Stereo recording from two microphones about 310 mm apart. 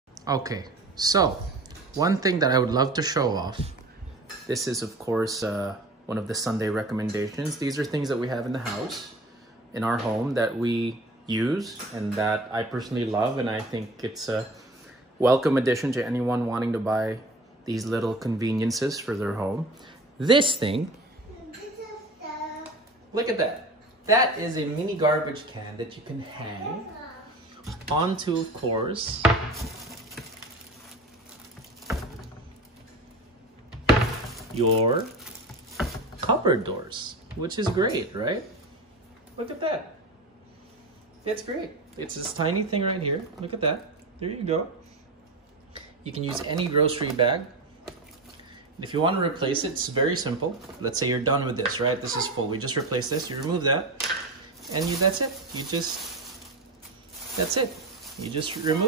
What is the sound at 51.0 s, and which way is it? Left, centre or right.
Speech, centre.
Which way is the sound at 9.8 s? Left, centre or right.
Centre.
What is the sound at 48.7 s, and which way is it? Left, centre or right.
Speech, centre.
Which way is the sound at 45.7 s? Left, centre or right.
Centre.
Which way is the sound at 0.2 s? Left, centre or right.
Centre.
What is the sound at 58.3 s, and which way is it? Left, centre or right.
Speech, centre.